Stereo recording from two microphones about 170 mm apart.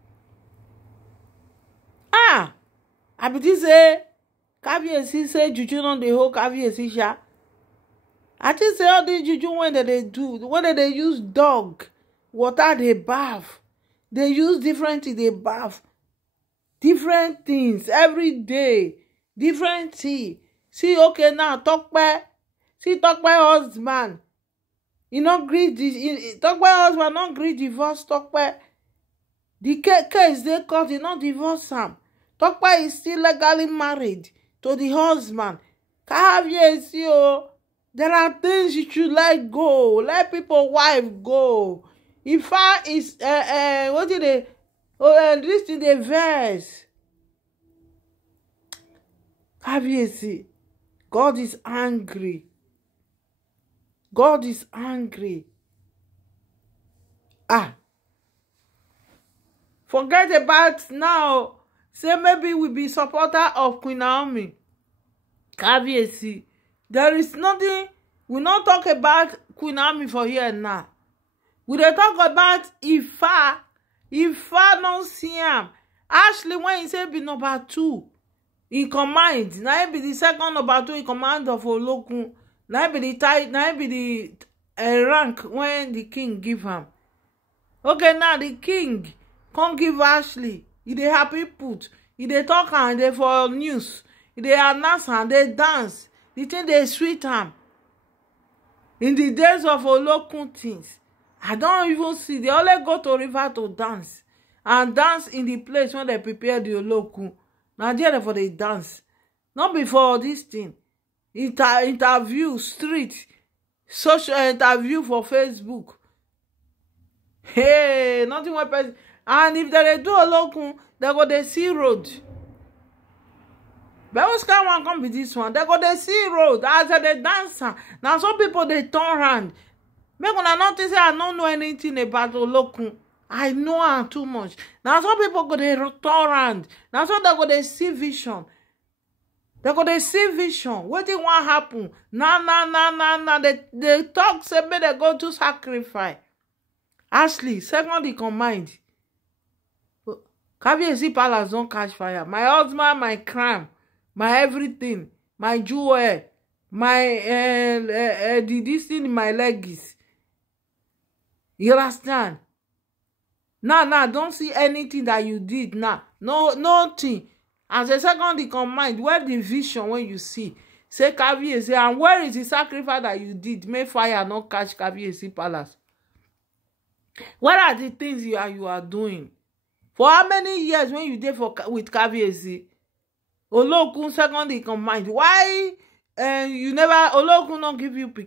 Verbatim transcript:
Ah, I be say Kabiyesi say juju on the whole Kabiyesi sha. I think say all the juju when they do, when they use dog, water they bath, they use different things, they bath, different things every day, different tea. See, okay, now talk by, see, talk by husband. You not agree this, talk by husband, not agree divorce, talk by the case they caught, you not divorce him. Talk by is still legally married to the husband. Kabiyesi, oh. There are things you should let go. Let people wife go. If I is uh, uh what did they oh uh, this in the verse. Kabiyesi, God is angry. God is angry. Ah. Forget about now. Say maybe we be supporter of Queen Naomi. Kabiyesi. There is nothing, we not talk about Queen Naomi for here now. We dey talk about Ifa. Ifa no see him. Ashley, when he say be number two in command, now he be the second number two in command of Olokun. Now he be the tie, now he be the uh, rank when the king give him. Okay, now the king can't give Ashley. He dey happy put. He dey talk and they for news. He dey announce and they dance. The thing they sweet am. In the days of Olokun things, I don't even see. They only go to river to dance. And dance in the place when they prepare the Olokun. Now there for the dance. Not before this thing. Inter interview, street, social interview for Facebook. Hey, nothing one person. And if they do Olokun, they go they see road. But what's kind one come with this one? They go they see road as they dancer. Now some people they turn around. Make una notice say I don't know anything about Olokun. I know am too much. Now some people go they turn around. Now some they go they see vision. They go they see vision. What did want happen? Nah nah nah nah nah. They they talk say me they go to sacrifice. Ashley, second in command. Kabiyesi palace don't catch fire. My husband, my crime. My everything, my jewel, my uh, uh, uh, the this thing in my legs. You understand? Now, now, don't see anything that you did now. No, nothing. As a second in command, where the vision when you see? Say Kabiyesi, and where is the sacrifice that you did? May fire not catch Kabiyesi palace. What are the things you are you are doing? For how many years when you did for with Kabiyesi? Olokun second in command. Why uh, you never Olokun not give you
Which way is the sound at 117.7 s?
10° right (ahead or behind).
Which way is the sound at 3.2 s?
5° right (ahead or behind).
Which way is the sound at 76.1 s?
5° right (ahead or behind).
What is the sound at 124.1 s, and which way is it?
A man's voice, 10° right (ahead or behind).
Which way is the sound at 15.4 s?
15° right (ahead or behind).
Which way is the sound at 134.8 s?
5° left (ahead or behind).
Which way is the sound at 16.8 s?
10° right (ahead or behind).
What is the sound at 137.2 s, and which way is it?
A woman's voice, 25° right (ahead or behind).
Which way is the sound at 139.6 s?
15° right (ahead or behind).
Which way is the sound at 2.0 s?
10° right (ahead or behind).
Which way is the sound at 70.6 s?
10° right (ahead or behind).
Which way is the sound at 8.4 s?
10° right (ahead or behind).